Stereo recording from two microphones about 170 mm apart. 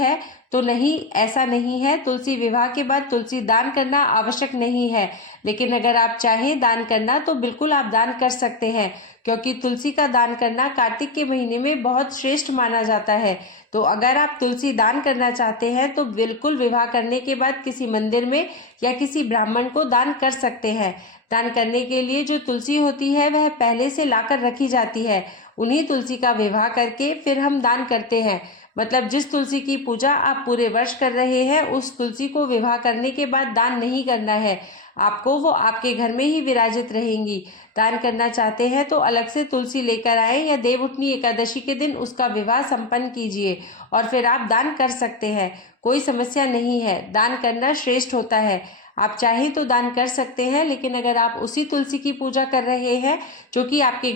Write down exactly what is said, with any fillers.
है तो नहीं, ऐसा नहीं है। तुलसी विवाह के बाद तुलसी दान करना आवश्यक नहीं है, लेकिन अगर आप चाहें दान करना तो बिल्कुल आप दान कर सकते हैं, क्योंकि तुलसी का दान करना कार्तिक के महीने में बहुत श्रेष्ठ माना जाता है। तो अगर आप तुलसी दान करना चाहते हैं तो बिल्कुल विवाह करने के बाद किसी मंदिर में या किसी ब्राह्मण को दान कर सकते हैं। दान करने के लिए जो तुलसी होती है वह पहले से लाकर रखी जाती है, उन्हीं तुलसी का विवाह करके फिर हम दान करते हैं। मतलब जिस तुलसी की पूजा आप पूरे वर्ष कर रहे हैं उस तुलसी को विवाह करने के बाद दान नहीं करना है, आपको वो आपके घर में ही विराजित रहेंगी। दान करना चाहते हैं तो अलग से तुलसी लेकर आए या देवउठनी एकादशी के दिन उसका विवाह संपन्न कीजिए और फिर आप दान कर सकते हैं, कोई समस्या नहीं है। दान करना श्रेष्ठ होता है, आप चाहे तो दान कर सकते हैं, लेकिन अगर आप उसी तुलसी की पूजा कर रहे हैं जो कि आपके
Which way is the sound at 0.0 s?
50° left (ahead or behind).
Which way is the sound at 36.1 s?
50° left (ahead or behind).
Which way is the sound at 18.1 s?
55° left (ahead or behind).